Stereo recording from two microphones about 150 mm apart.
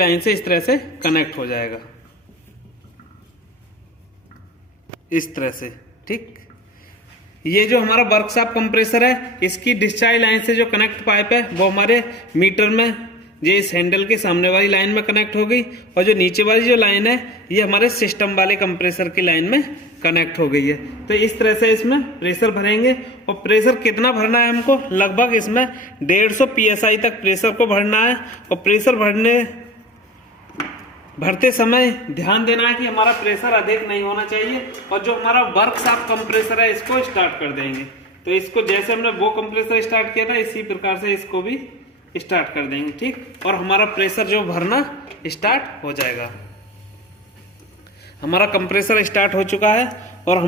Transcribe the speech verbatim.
Line से इस तरह से कनेक्ट हो जाएगा, इस तरह से। ठीक, ये जो हमारा वर्कशॉप कंप्रेसर है, इसकी डिस्चार्ज लाइन से जो कनेक्ट पाइप है वो हमारे मीटर में ये इस हैंडल के सामने वाली लाइन में कनेक्ट हो गई, और जो नीचे वाली जो लाइन है ये हमारे सिस्टम वाले कंप्रेसर की लाइन में कनेक्ट हो गई है। तो इस तरह से इसमें प्रेशर भरेंगे, और प्रेशर कितना भरना है हमको, लगभग इसमें डेढ़ सौ पी एस आई तक प्रेशर को भरना है। और प्रेशर भरने भरते समय ध्यान देना है कि हमारा प्रेशर अधिक नहीं होना चाहिए। और जो हमारा वर्कशॉप कंप्रेसर है इसको स्टार्ट कर देंगे। तो इसको जैसे हमने वो कंप्रेसर स्टार्ट किया था इसी प्रकार से इसको भी स्टार्ट कर देंगे। ठीक, और हमारा प्रेशर जो भरना स्टार्ट हो जाएगा। हमारा कंप्रेसर स्टार्ट हो चुका है और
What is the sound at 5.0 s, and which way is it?
A man's voice, 65° left (ahead or behind).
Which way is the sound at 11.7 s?
90° left.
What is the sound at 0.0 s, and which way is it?
Speech, 90° left.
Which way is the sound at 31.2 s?
70° left (ahead or behind).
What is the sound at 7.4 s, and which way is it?
Speech, 90° left.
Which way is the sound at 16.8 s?
90° left.